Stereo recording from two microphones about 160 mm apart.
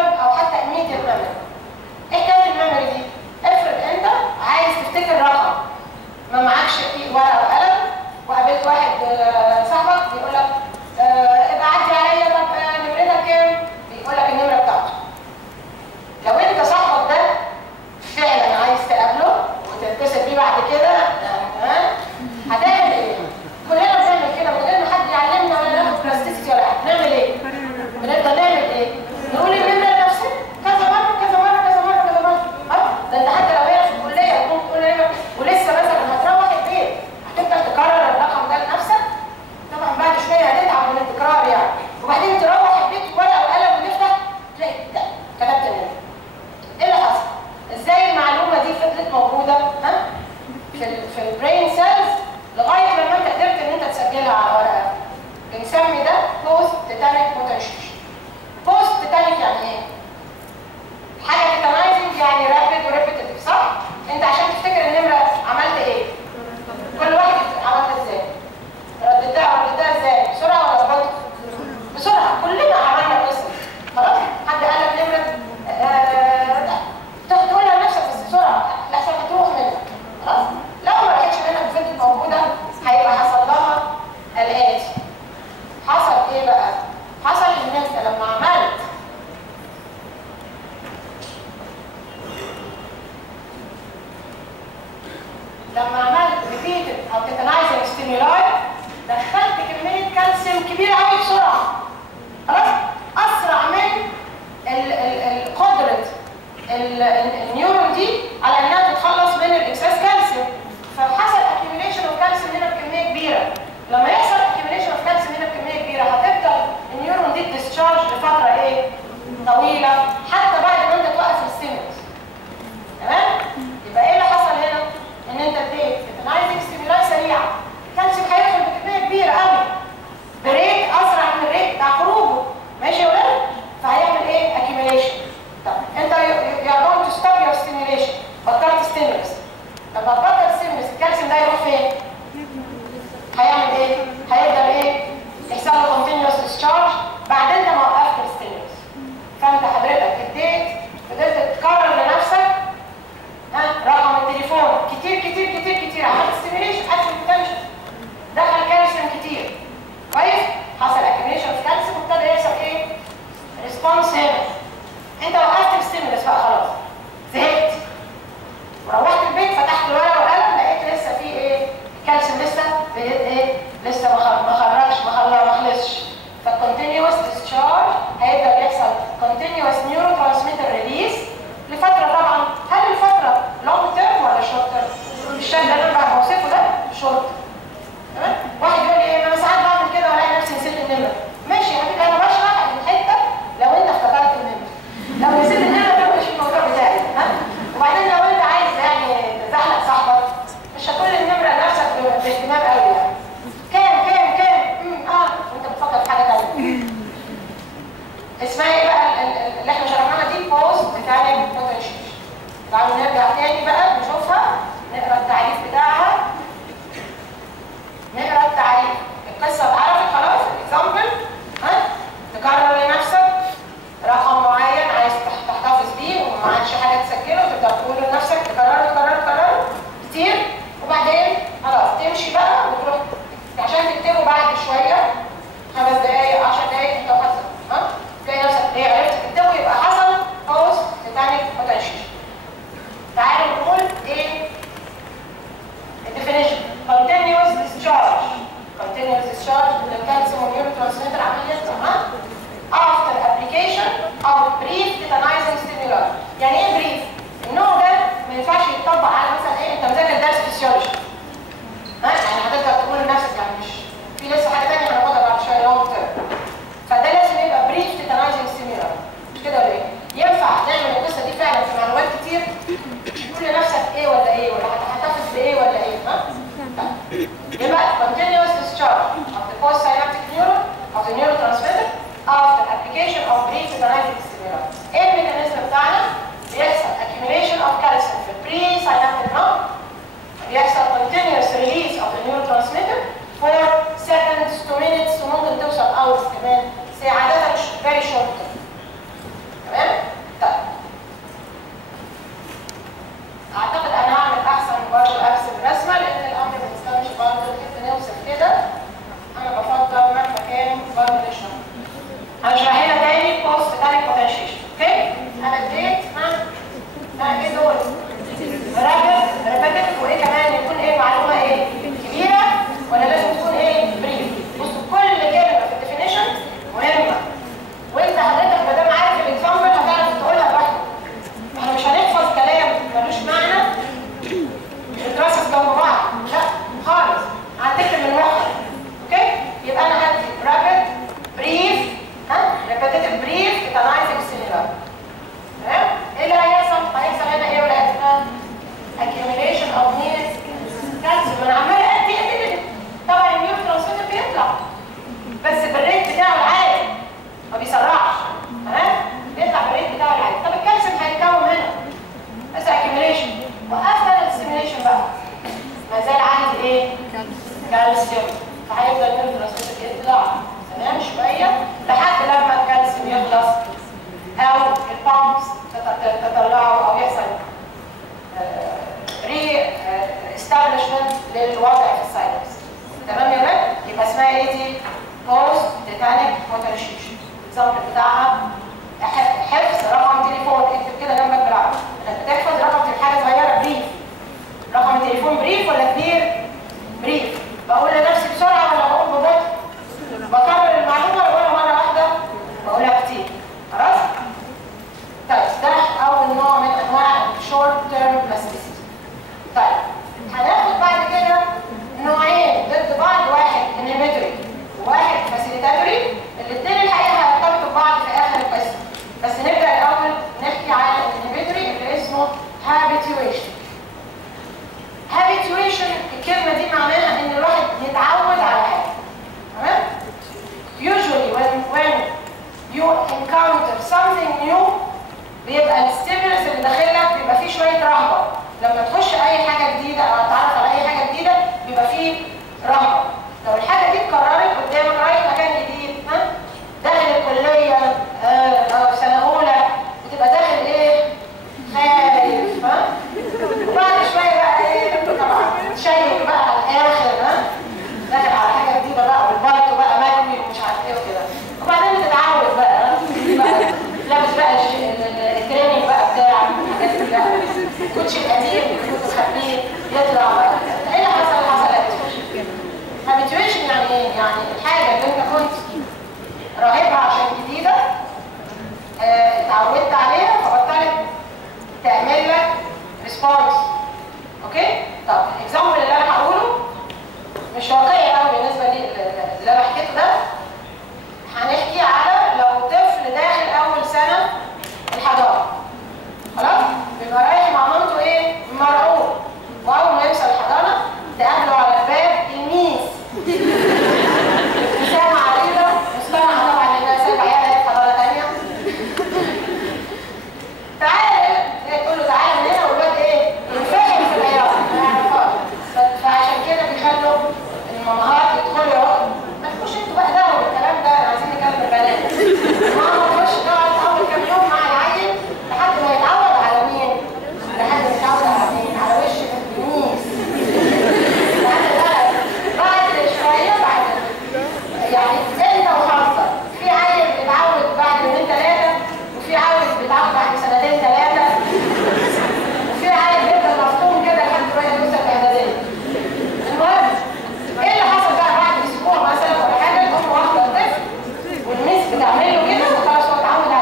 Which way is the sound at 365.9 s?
5° left (ahead or behind).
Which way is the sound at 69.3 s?
5° left (ahead or behind).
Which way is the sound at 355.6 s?
5° left (ahead or behind).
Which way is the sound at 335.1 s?
5° left (ahead or behind).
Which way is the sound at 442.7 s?
5° left (ahead or behind).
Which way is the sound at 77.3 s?
5° left (ahead or behind).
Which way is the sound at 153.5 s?
5° left (ahead or behind).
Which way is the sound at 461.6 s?
5° left (ahead or behind).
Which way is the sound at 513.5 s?
5° left (ahead or behind).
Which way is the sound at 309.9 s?
5° left (ahead or behind).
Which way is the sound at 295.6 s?
5° left (ahead or behind).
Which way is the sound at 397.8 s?
5° left (ahead or behind).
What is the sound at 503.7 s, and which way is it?
Chatter, 30° left (ahead or behind).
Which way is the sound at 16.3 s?
5° left (ahead or behind).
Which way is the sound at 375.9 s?
5° left (ahead or behind).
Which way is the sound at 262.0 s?
5° left (ahead or behind).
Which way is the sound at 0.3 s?
5° left (ahead or behind).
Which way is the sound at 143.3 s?
5° left (ahead or behind).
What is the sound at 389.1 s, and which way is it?
Bow-wow, 5° left (ahead or behind).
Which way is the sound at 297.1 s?
5° left (ahead or behind).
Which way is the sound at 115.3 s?
5° left (ahead or behind).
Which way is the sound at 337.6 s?
5° left (ahead or behind).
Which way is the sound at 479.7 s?
5° left (ahead or behind).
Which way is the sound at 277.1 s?
Centre (ahead or behind).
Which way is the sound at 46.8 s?
Centre (ahead or behind).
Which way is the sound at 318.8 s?
5° left (ahead or behind).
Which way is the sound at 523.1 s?
Centre (ahead or behind).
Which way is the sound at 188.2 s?
5° left (ahead or behind).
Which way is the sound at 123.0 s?
5° left (ahead or behind).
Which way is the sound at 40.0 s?
5° left (ahead or behind).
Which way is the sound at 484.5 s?
5° left (ahead or behind).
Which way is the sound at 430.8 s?
5° left (ahead or behind).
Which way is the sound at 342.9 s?
5° left (ahead or behind).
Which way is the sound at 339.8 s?
5° left (ahead or behind).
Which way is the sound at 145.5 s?
5° left (ahead or behind).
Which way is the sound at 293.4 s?
5° left (ahead or behind).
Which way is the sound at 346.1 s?
5° left (ahead or behind).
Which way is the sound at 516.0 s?
5° left (ahead or behind).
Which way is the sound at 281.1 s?
10° left (ahead or behind).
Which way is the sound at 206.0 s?
5° left (ahead or behind).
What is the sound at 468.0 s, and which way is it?
Speech, 5° left (ahead or behind).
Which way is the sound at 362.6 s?
5° left (ahead or behind).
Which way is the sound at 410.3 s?
5° left (ahead or behind).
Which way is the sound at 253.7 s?
5° left (ahead or behind).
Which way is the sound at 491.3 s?
5° left (ahead or behind).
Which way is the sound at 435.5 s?
5° left (ahead or behind).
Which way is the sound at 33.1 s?
5° left (ahead or behind).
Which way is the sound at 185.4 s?
5° left (ahead or behind).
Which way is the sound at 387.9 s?
5° left (ahead or behind).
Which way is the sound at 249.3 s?
5° left (ahead or behind).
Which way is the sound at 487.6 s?
Centre (ahead or behind).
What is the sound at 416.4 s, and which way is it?
Sheep, 5° left (ahead or behind).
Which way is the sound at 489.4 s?
5° left (ahead or behind).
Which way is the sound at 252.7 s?
5° left (ahead or behind).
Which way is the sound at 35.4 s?
Centre (ahead or behind).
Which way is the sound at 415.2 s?
5° left (ahead or behind).